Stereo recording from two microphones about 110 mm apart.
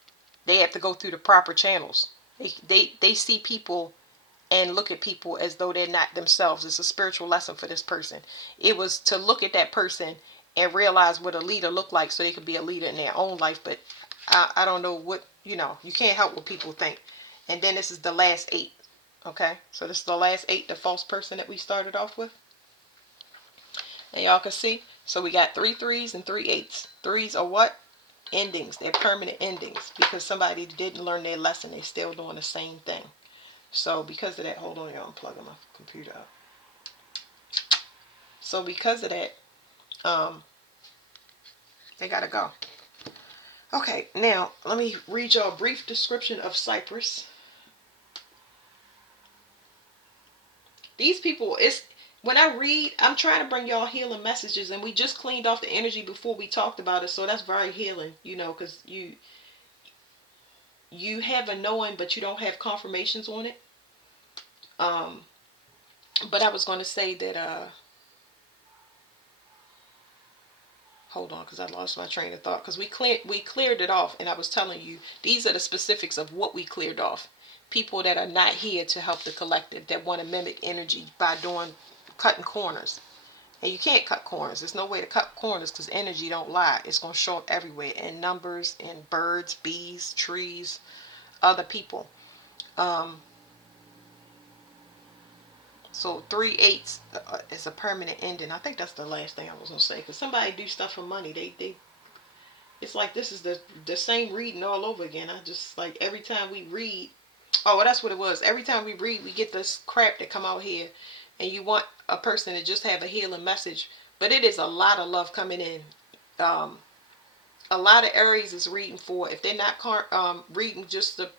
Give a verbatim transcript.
They have to go through the proper channels. They, they, they see people and look at people as though they're not themselves. It's a spiritual lesson for this person. It was to look at that person and realize what a leader looked like so they could be a leader in their own life. But I, I don't know what, you know, you can't help what people think. And then this is the last eight. Okay, so this is the last eight, the false person that we started off with. And y'all can see, so we got three threes and three eights. Threes are what? Endings. They're permanent endings because somebody didn't learn their lesson. They're still doing the same thing. So because of that, hold on, y'all, I'm plugging my computer up. So because of that, um, they gotta go. Okay, now let me read y'all a brief description of Cyprus. These people, it's when I read, I'm trying to bring y'all healing messages, and we just cleaned off the energy before we talked about it, so that's very healing, you know, because you you have a knowing, but you don't have confirmations on it. Um, but I was going to say that, uh, hold on, because I lost my train of thought, because we cleared we cleared it off, and I was telling you these are the specifics of what we cleared off. People that are not here to help the collective, that want to mimic energy by doing cutting corners. And you can't cut corners. There's no way to cut corners because energy don't lie. It's going to show up everywhere in numbers, in birds, bees, trees, other people. Um, so three eights is a permanent ending. I think that's the last thing I was going to say, because somebody do stuff for money. They they. It's like this is the the same reading all over again. I just like every time we read. Oh, well, that's what it was. Every time we read, we get this crap that come out here, and you want a person to just have a healing message, but it is a lot of love coming in. Um, a lot of Aries is reading for, if they're not um, reading just the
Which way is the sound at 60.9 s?
50° left (ahead or behind).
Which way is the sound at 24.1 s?
50° left (ahead or behind).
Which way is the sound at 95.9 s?
30° left (ahead or behind).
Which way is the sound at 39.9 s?
40° left (ahead or behind).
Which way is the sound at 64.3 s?
45° left (ahead or behind).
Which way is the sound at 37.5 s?
45° left (ahead or behind).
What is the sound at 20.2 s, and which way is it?
Speech, 40° left (ahead or behind).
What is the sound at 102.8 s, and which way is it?
Speech, 45° left (ahead or behind).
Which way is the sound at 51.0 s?
40° left (ahead or behind).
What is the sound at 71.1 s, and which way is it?
Speech, 45° left (ahead or behind).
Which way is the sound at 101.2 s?
50° left (ahead or behind).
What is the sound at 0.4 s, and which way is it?
Speech, 35° left (ahead or behind).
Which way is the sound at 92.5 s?
30° left (ahead or behind).